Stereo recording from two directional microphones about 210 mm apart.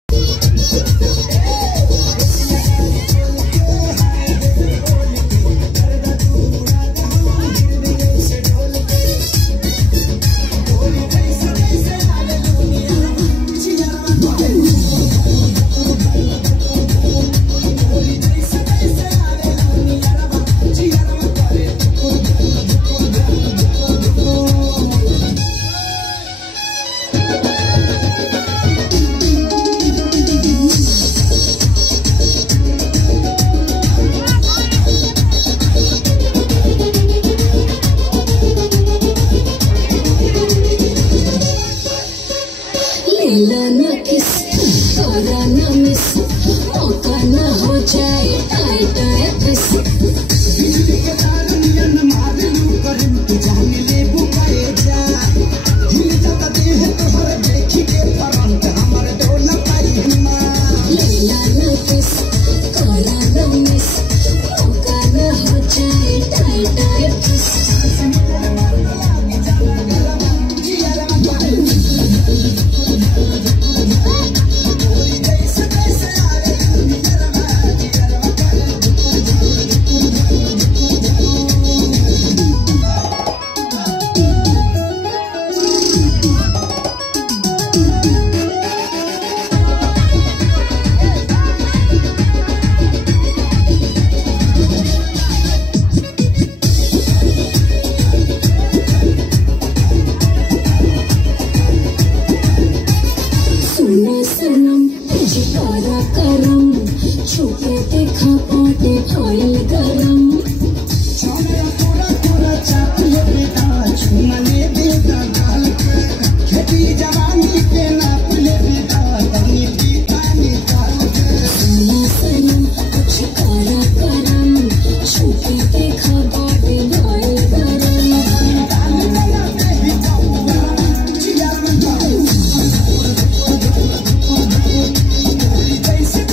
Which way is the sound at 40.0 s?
55° right (ahead or behind).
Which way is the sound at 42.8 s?
55° right (ahead or behind).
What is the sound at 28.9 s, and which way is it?
Music, 55° right (ahead or behind).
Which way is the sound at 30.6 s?
90° right.